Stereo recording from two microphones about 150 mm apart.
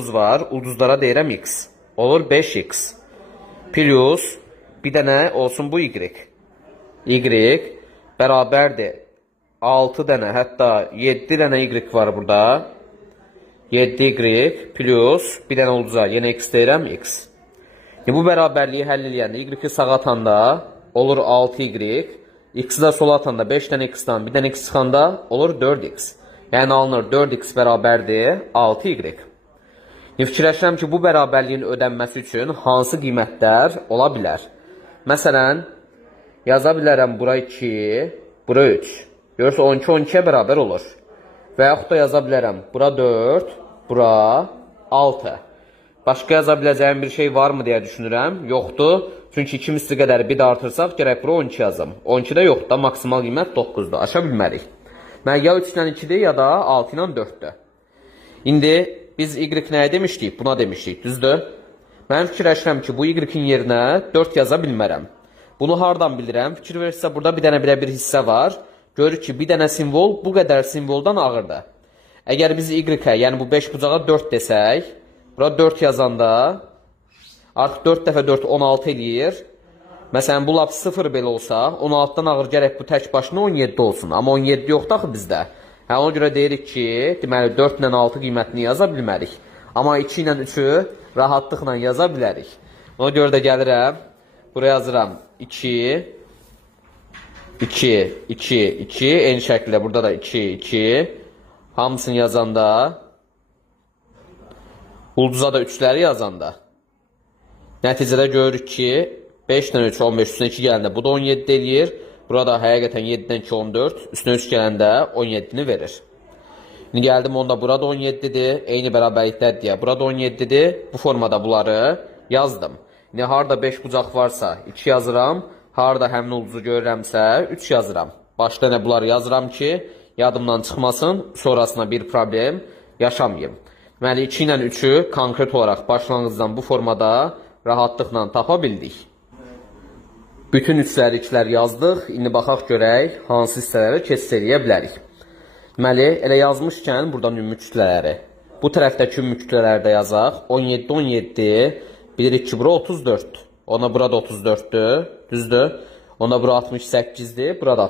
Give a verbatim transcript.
var. Ulduzlara deyirəm x. Olur beş x. Plus bir dənə olsun bu y. Y bərabərdir. altı dənə, hətta yeddi dənə y var burada. yeddi y plus bir dənə ulduza. Yenə x deyirəm x. Bu bərabərliyi həll eləyəndə y-i sağa atanda olur altı y. X-i də sola atanda beş dənə x-dan bir dənə x çıxanda olur dörd x. Yəni alınır dörd x bərabərdir altı y. Fikirləşirəm ki, bu bərabərliyin ödənməsi üçün hansı qiymətlər ola bilər? Məsələn, yaza bilərəm bura iki, bura üç. Görürsə on iki on ikiyə bərabər olur. Və yaxud da yaza bilərəm bura dörd, bura altı. Başqa yaza biləcəyim bir şey varmı deyə düşünürəm? Yoxdur. Çünki iki misli qədəri bir də artırsaq, gərək bura on iki yazım. on iki də yoxdur da, maksimal qiymət doqquzdur. Aşa bilmərik. Mən ya üç ilə ikidir, ya da altı ilə dörddür. İndi biz y nəyə demişdik? Buna demişdik, düzdür? Mən fikirləşirəm ki, bu y-in yerinə dörd yaza bilmərəm. Bunu hardan bilirəm? Fikir verirsə, burada bir dənə belə bir hissə var. Görür ki, bir dənə simvol bu qədər simvoldan ağırdır. Əgər biz y-ə, yəni bu beş bucağa dörd desək, bura dörd yazanda artıq dörd dəfə dörd on altı eləyir. Məsələn, bu lap sıfır belə olsa, on altıdan ağır gərək bu tək başına on yeddi olsun. Amma on yeddi yoxdur axı bizdə. Hə, ona görə deyirik ki, deməli dörd ilə altı qiymətini yaza bilmərik. Amma iki ilə üçü rahatlıqla yaza bilərik. Ona görə də gəlirəm, buraya yazıram iki, iki, iki, iki, eyni şəkildə burada da iki, iki. Hamısını yazanda, ulduza da üçləri yazanda. Nəticədə görürük ki, beş ilə üç, on beş, üstünə iki gələndə bu da on yeddi eləyir. Burada həqiqətən yeddidən iki, on dörd, üstünə üç gələndə on yeddini verir. İndi gəldim onda burada on yeddidir, eyni bərabərliklər deyə. Burada on yeddidir, bu formada bunları yazdım. İndi harada beş bucaq varsa iki yazıram, harada həmin ulduzu görürəmsə üç yazıram. Başda nə bunları yazıram ki, yadımdan çıxmasın, sonrasına bir problem yaşamayayım. Deməli, iki ilə üçü konkret olaraq başlanğıcdan bu formada rahatlıqla tapa bildik. Bütün üçləri ikilər yazdıq. İndi baxaq görək, hansı hissələri keçid eləyə bilərik. Deməli, elə yazmışkən buradan ümumi kütlələri. Bu tərəfdəki ümumi kütlələri də yazaq. on yeddi, on yeddi, bilirik ki, bura otuz dörddür. Ona burada otuz dörddür, düzdür. Ona bura altmış səkkizdir, burada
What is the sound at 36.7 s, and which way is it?
A man's voice, 55° right (ahead or behind).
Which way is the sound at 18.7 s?
40° left (ahead or behind).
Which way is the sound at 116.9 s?
30° left (ahead or behind).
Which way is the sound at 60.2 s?
25° left (ahead or behind).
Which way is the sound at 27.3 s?
40° left (ahead or behind).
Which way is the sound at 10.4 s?
50° left (ahead or behind).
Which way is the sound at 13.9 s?
50° left (ahead or behind).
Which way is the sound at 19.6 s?
35° right (ahead or behind).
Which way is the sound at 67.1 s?
Centre (ahead or behind).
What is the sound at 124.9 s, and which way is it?
Speech, 20° left (ahead or behind).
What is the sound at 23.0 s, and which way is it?
Speech, 40° right (ahead or behind).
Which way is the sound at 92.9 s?
20° left (ahead or behind).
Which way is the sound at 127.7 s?
35° left (ahead or behind).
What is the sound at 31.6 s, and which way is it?
Speech, 35° right (ahead or behind).